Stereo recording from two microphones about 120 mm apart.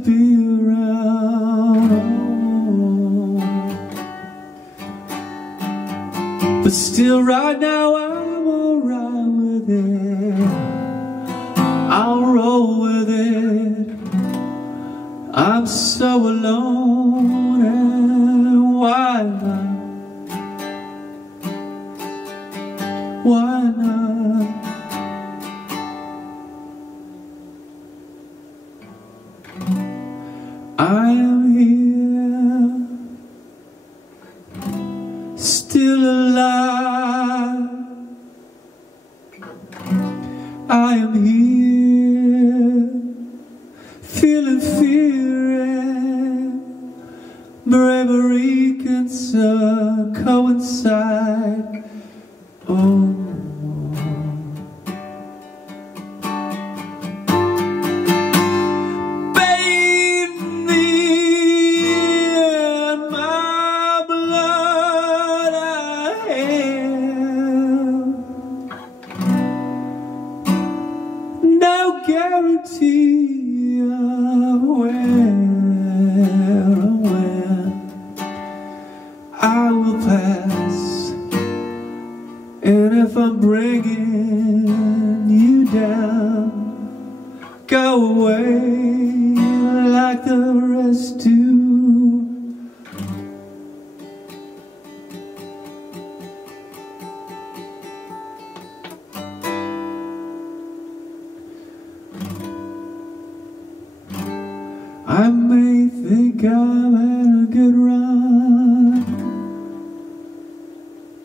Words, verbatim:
be around. But still right now I'm alright with it. I'll roll with it. I'm so alone, and why not? Why not? I am here, still alive. I am here, feeling fear and bravery can uh, coincide. Oh. Guarantee of where, when I will pass, and if I'm bringing you down, go away like the rest do. I may think I've had a good run,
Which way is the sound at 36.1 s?
25° left (ahead or behind).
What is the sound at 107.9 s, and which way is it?
Music, 30° left (ahead or behind).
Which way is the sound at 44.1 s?
25° left (ahead or behind).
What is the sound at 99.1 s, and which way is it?
Music, 10° left (ahead or behind).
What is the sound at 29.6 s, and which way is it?
Music, 10° left (ahead or behind).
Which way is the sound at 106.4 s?
25° left (ahead or behind).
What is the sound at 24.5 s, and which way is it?
Music, 10° left (ahead or behind).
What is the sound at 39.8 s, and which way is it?
Music, 15° left (ahead or behind).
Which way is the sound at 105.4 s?
30° left (ahead or behind).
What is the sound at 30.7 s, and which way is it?
Music, 20° left (ahead or behind).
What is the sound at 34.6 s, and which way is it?
Music, 15° left (ahead or behind).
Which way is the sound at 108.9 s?
10° left (ahead or behind).